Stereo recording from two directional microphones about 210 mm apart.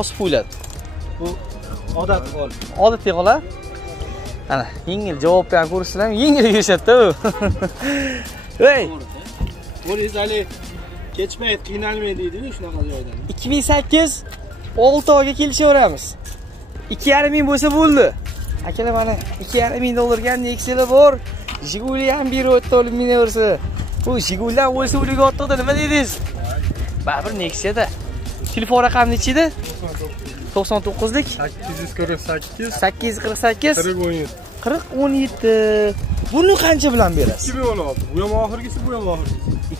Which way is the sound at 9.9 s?
30° right (ahead or behind).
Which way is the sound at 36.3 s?
30° right (ahead or behind).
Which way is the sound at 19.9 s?
15° right (ahead or behind).